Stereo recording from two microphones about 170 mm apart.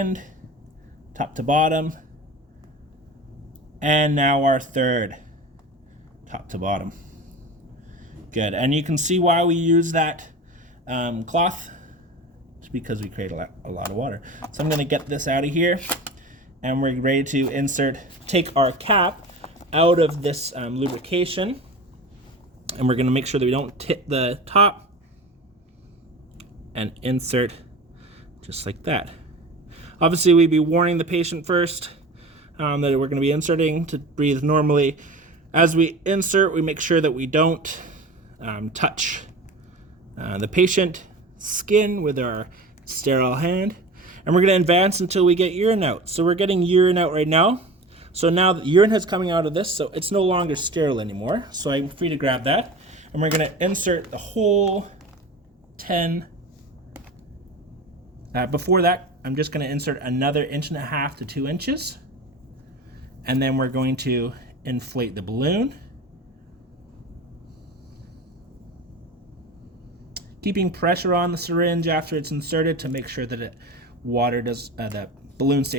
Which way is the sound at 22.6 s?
35° right (ahead or behind).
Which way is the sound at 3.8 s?
45° right (ahead or behind).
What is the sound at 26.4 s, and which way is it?
Speech, 35° right (ahead or behind).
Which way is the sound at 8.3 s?
45° right (ahead or behind).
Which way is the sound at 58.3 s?
70° right (ahead or behind).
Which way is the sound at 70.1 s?
70° right (ahead or behind).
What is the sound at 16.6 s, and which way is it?
Speech, 50° right (ahead or behind).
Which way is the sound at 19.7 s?
35° right (ahead or behind).